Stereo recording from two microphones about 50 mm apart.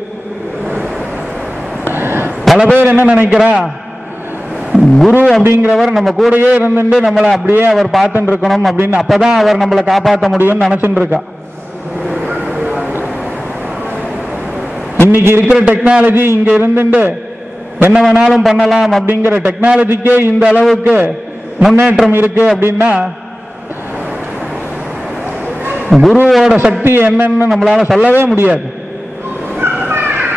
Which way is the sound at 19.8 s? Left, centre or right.
Right.